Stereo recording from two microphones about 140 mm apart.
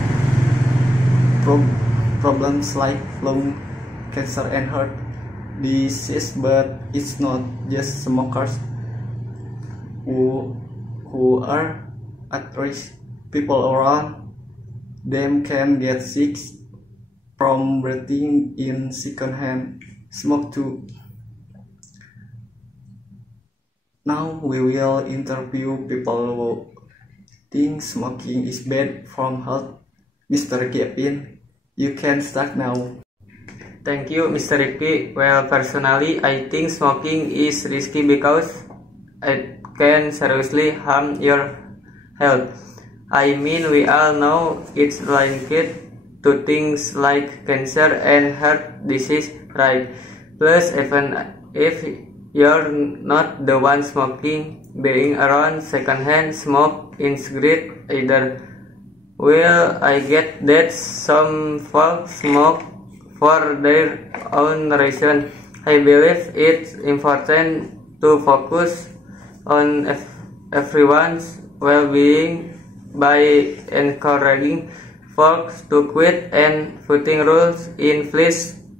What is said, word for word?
pro problems like lung cancer and heart disease, but it's not just smokers who who are at risk. People around them can get sick from breathing in secondhand smoke too. Now we will interview people who think smoking is bad for health. Mister Kevin, you can start now. Thank you, Mister Ricky. Well, personally, I think smoking is risky because it can seriously harm your health. I mean, we all know it's linked to things like cancer and heart disease, right? Plus, even if you're not the one smoking, being around secondhand smoke is great either. Well, I get that some folks smoke for their own reason. I believe it's important to focus on everyone's well-being by encouraging folks to quit and putting rules in place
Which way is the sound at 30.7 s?
15° right (ahead or behind).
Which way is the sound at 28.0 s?
20° right (ahead or behind).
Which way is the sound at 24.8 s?
15° right (ahead or behind).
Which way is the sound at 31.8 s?
20° right (ahead or behind).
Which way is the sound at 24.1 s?
20° right (ahead or behind).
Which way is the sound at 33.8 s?
10° right (ahead or behind).